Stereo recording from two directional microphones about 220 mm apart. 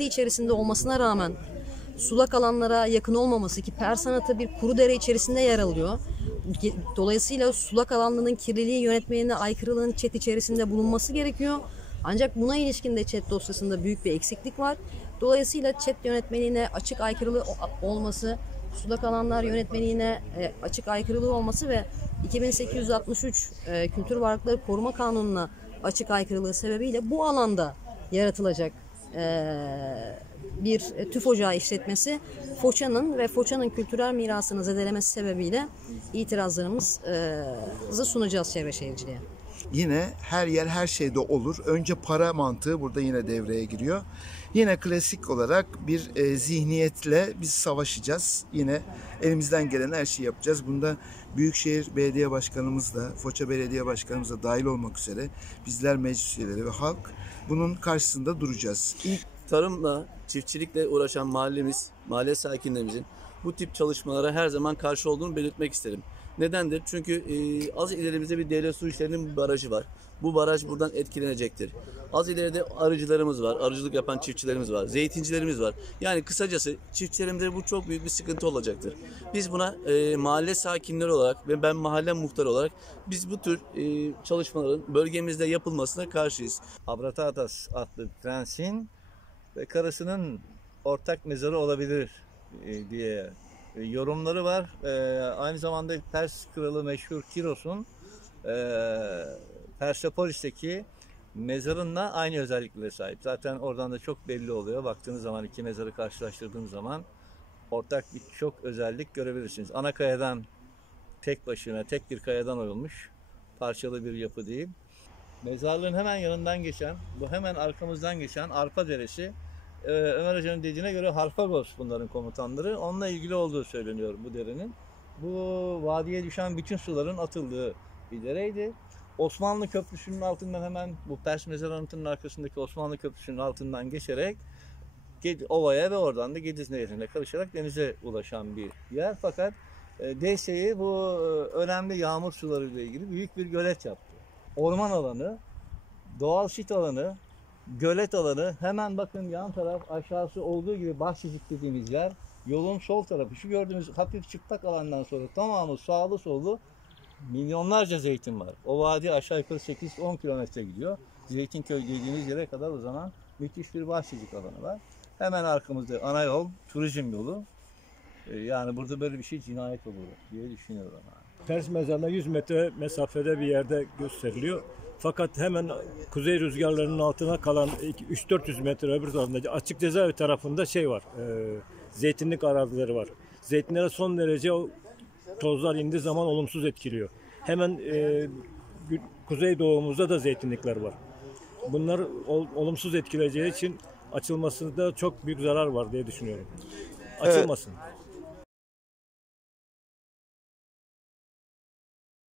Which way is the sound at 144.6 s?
5° left (ahead or behind).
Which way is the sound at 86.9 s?
10° right (ahead or behind).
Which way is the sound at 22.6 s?
5° left (ahead or behind).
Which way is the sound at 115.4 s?
30° left (ahead or behind).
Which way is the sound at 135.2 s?
10° right (ahead or behind).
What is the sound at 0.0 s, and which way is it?
Speech, centre (ahead or behind).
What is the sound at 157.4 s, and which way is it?
Speech, 25° left (ahead or behind).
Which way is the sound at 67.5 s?
10° right (ahead or behind).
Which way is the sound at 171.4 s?
Centre (ahead or behind).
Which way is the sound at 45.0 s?
Centre (ahead or behind).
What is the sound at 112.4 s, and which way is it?
Speech, 10° right (ahead or behind).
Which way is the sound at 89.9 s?
15° right (ahead or behind).